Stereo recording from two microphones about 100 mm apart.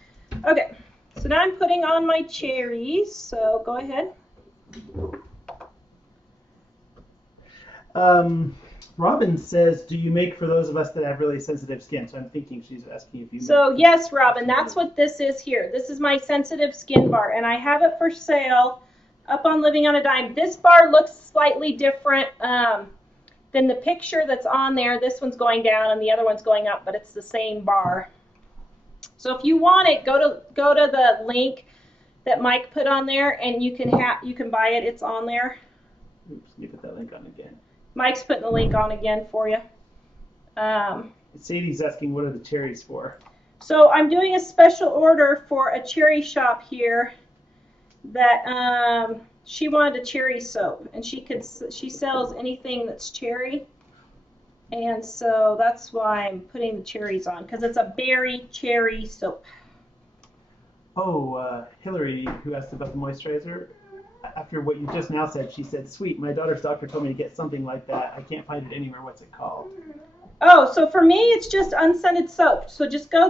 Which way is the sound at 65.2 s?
35° left (ahead or behind).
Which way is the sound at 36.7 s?
45° left (ahead or behind).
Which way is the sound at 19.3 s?
5° left (ahead or behind).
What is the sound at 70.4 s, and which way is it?
Speech, 5° left (ahead or behind).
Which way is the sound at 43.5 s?
5° left (ahead or behind).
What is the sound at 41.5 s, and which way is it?
Speech, 45° left (ahead or behind).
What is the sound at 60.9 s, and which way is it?
A man's voice, 40° left (ahead or behind).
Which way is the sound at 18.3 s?
5° left (ahead or behind).